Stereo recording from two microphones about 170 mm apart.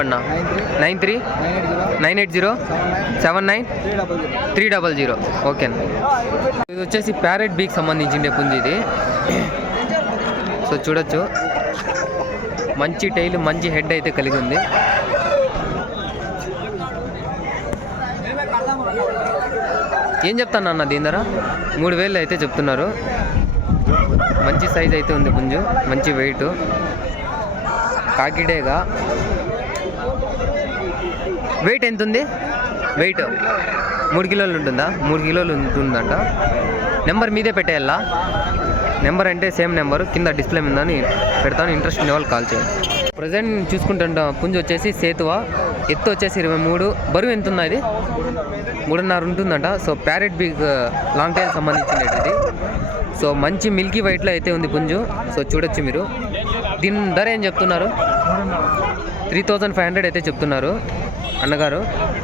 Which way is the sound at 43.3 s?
10° right (ahead or behind).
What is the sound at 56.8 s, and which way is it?
A man's voice, 10° right (ahead or behind).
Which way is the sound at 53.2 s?
15° right (ahead or behind).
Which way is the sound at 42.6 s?
65° right (ahead or behind).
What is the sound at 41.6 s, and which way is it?
Speech, 10° right (ahead or behind).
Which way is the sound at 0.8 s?
10° right (ahead or behind).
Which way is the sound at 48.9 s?
15° right (ahead or behind).